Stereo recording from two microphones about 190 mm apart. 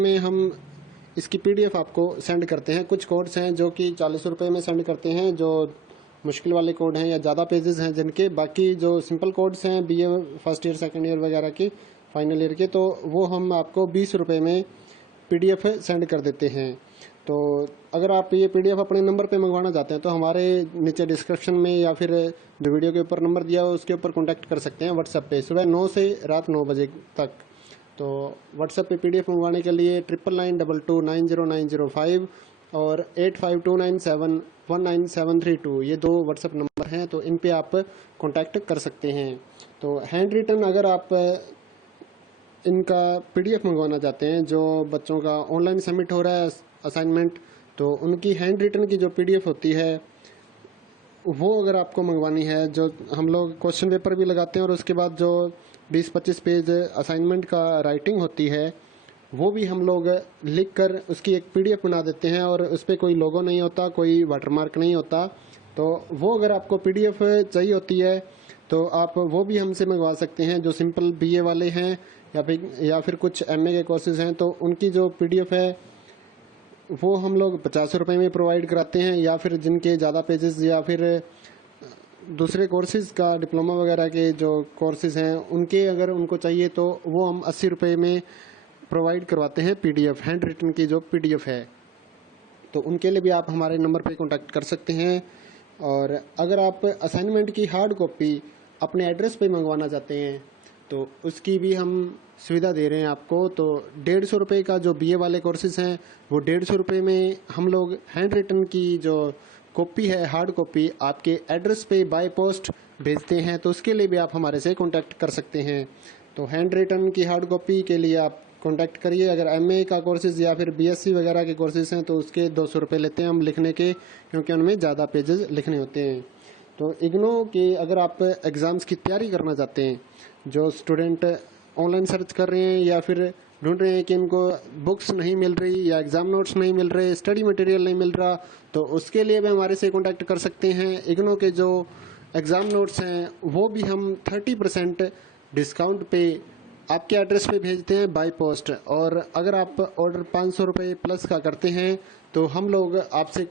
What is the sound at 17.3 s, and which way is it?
A man's voice, 25° right (ahead or behind).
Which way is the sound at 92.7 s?
45° right (ahead or behind).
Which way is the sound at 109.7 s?
50° right (ahead or behind).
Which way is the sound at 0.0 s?
55° right (ahead or behind).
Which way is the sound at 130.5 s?
45° right (ahead or behind).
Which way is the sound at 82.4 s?
50° right (ahead or behind).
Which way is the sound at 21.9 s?
40° right (ahead or behind).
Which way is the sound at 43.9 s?
50° right (ahead or behind).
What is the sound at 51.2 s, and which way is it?
Speech, 50° right (ahead or behind).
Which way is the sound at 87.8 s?
55° right (ahead or behind).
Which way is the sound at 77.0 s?
40° right (ahead or behind).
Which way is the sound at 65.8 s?
40° right (ahead or behind).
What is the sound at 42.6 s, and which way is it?
Speech, 50° right (ahead or behind).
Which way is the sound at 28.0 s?
30° right (ahead or behind).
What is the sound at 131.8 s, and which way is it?
A man's voice, 50° right (ahead or behind).